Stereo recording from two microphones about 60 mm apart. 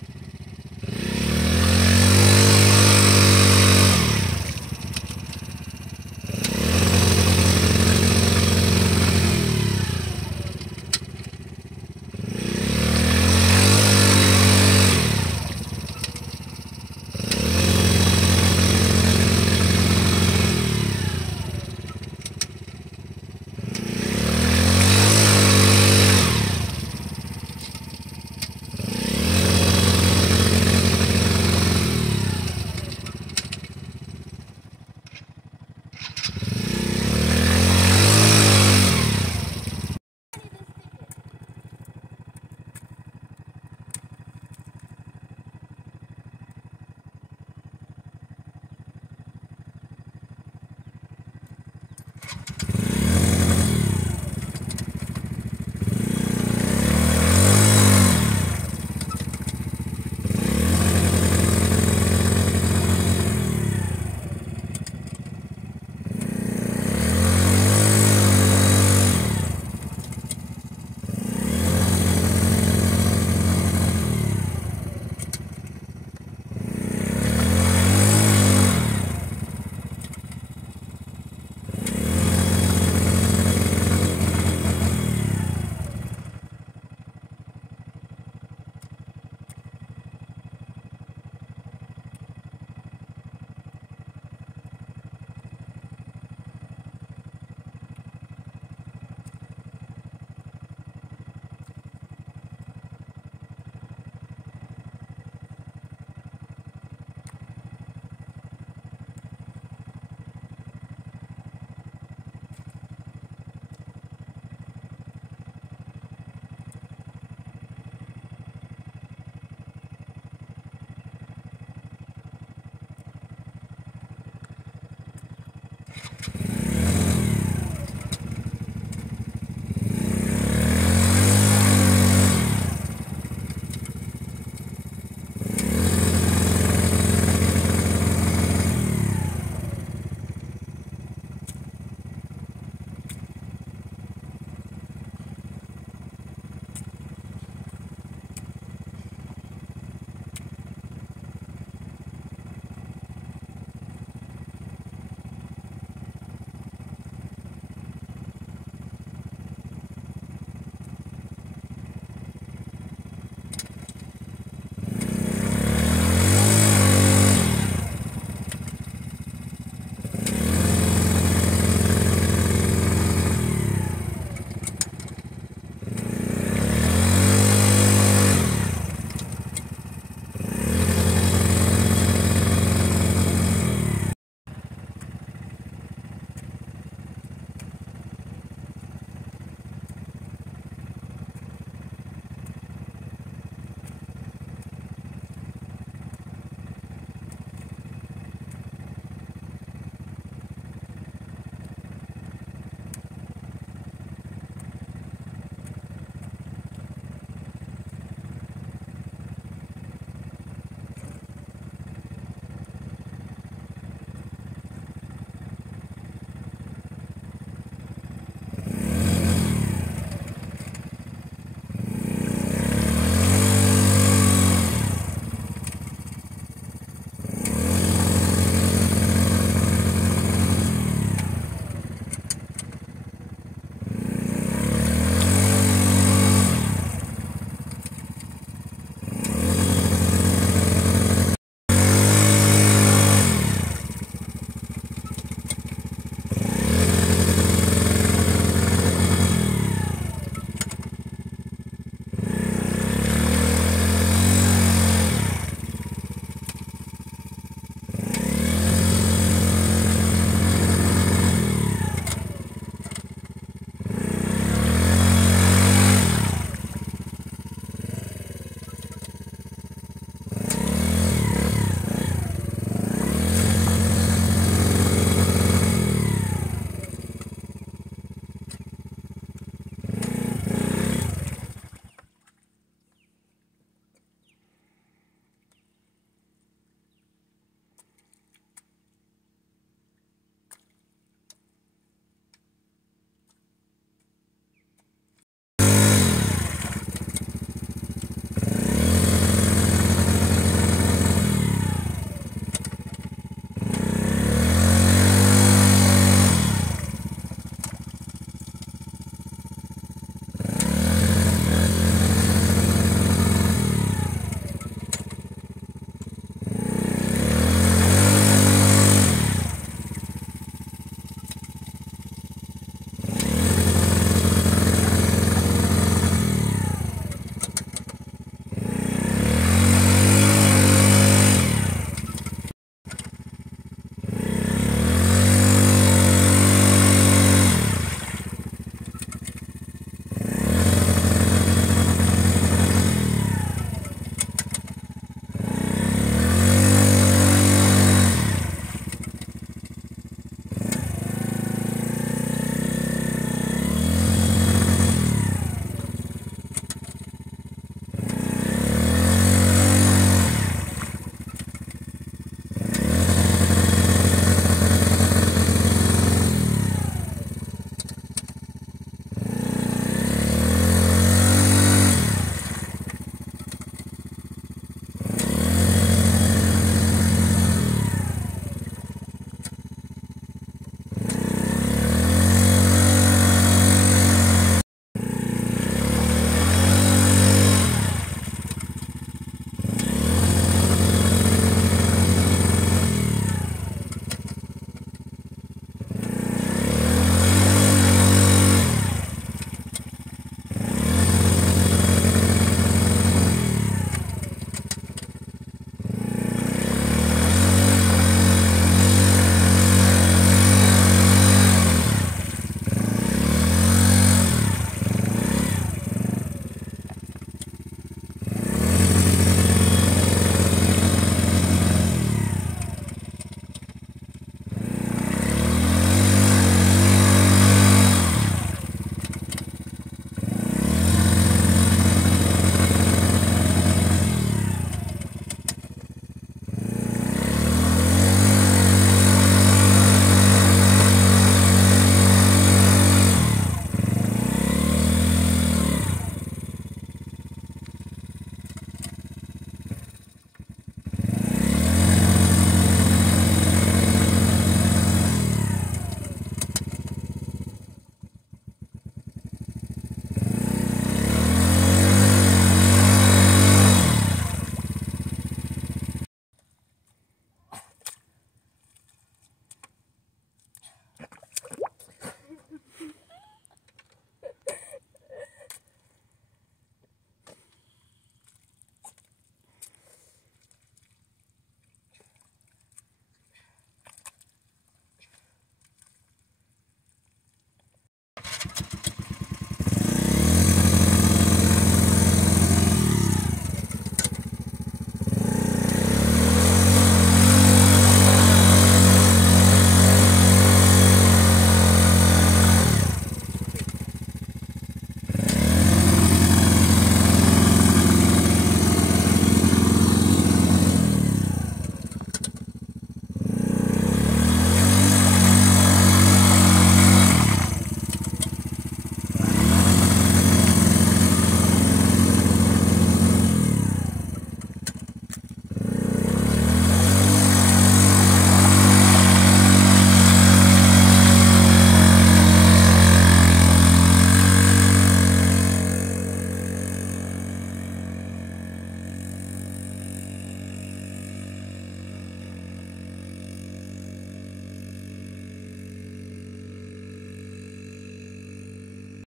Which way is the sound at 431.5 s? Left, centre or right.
Left.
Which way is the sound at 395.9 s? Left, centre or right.
Left.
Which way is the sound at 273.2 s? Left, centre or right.
Left.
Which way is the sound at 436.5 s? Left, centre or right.
Left.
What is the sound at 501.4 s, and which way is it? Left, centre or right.
Vehicle, left.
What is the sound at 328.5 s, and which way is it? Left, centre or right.
Vehicle, left.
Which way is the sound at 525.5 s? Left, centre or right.
Left.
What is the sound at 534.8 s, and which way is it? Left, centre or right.
Vehicle, left.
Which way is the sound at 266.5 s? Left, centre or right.
Centre.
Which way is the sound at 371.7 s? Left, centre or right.
Left.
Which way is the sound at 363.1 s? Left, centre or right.
Left.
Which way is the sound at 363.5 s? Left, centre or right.
Centre.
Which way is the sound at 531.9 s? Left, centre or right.
Centre.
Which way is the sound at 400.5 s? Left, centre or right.
Centre.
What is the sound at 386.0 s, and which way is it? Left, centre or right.
Vehicle, centre.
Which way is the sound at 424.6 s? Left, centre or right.
Centre.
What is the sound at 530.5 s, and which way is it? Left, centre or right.
Vehicle, centre.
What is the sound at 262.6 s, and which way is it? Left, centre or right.
Vehicle, centre.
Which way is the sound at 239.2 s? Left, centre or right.
Left.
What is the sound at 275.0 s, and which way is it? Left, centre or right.
Motorcycle, left.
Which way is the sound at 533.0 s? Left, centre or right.
Centre.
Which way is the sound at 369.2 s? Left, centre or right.
Left.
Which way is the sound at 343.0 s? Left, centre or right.
Left.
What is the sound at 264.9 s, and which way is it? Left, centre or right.
Vehicle, centre.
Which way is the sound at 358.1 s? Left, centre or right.
Left.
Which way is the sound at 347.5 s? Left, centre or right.
Centre.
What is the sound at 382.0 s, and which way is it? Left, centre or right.
Vehicle, left.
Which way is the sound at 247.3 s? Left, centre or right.
Centre.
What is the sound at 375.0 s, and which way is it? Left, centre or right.
Vehicle, left.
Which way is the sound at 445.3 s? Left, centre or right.
Left.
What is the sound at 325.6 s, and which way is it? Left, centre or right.
Vehicle, left.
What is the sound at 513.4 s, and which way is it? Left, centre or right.
Vehicle, left.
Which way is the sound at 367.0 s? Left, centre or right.
Left.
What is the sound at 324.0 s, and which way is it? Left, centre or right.
Vehicle, left.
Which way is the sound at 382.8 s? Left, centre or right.
Left.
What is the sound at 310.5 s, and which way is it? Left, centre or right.
Vehicle, left.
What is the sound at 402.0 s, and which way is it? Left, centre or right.
Vehicle, left.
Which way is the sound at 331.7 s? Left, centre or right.
Centre.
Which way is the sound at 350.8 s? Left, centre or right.
Left.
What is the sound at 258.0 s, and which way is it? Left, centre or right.
Vehicle, centre.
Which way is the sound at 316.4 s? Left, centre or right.
Left.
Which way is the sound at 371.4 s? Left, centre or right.
Left.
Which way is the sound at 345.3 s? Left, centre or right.
Left.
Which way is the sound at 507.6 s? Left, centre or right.
Left.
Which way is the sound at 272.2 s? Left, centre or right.
Left.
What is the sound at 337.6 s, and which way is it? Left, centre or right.
Vehicle, centre.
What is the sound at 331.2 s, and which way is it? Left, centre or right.
Motorcycle, centre.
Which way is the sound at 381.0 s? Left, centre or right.
Left.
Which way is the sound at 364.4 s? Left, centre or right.
Left.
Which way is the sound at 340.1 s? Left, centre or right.
Centre.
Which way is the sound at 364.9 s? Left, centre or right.
Left.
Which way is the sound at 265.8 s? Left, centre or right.
Left.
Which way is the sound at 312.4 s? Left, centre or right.
Left.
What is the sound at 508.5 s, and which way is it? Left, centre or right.
Vehicle, left.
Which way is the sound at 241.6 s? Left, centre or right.
Left.